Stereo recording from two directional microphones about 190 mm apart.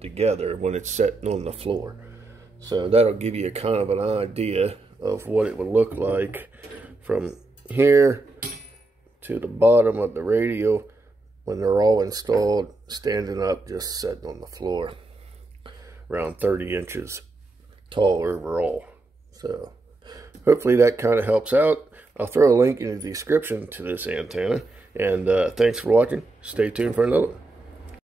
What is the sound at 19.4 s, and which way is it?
Speech, 20° right (ahead or behind).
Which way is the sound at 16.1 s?
10° right (ahead or behind).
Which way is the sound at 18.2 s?
10° right (ahead or behind).